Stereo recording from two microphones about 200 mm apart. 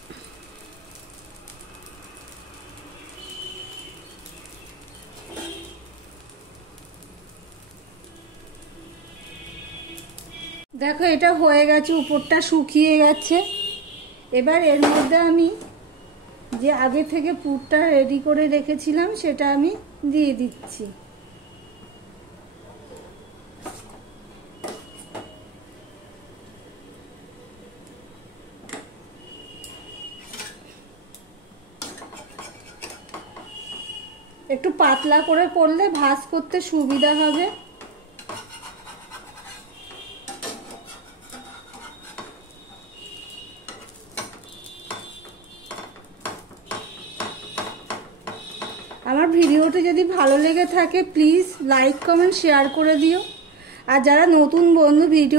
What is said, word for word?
দেখো এটা হয়ে গেছে, উপরটা শুকিয়ে গেছে। এবার এর মধ্যে আমি যে আগে থেকে পুরটা রেডি করে রেখেছিলাম সেটা আমি দিয়ে দিচ্ছি। একটু পাতলা করে করলে ভাজ করতে সুবিধা হবে। আমার ভিডিওটি যদি ভালো লেগে থাকে প্লিজ লাইক কমেন্ট শেয়ার করে দিও। আর যারা নতুন বন্ধু ভিডিও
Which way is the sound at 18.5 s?
50° right (ahead or behind).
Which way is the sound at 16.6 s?
55° right (ahead or behind).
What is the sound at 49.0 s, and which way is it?
A woman's voice, 50° right (ahead or behind).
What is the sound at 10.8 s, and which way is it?
Speech, 55° right (ahead or behind).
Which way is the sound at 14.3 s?
55° right (ahead or behind).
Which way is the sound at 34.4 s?
45° right (ahead or behind).